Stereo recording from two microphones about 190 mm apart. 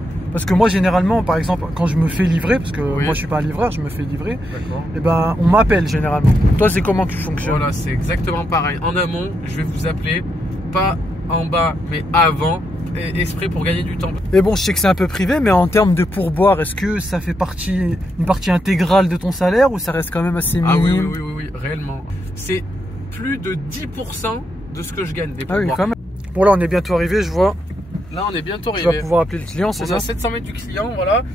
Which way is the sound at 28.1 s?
25° left (ahead or behind).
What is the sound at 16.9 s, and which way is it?
Speech, 5° right (ahead or behind).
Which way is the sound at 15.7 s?
15° left (ahead or behind).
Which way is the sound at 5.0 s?
10° right (ahead or behind).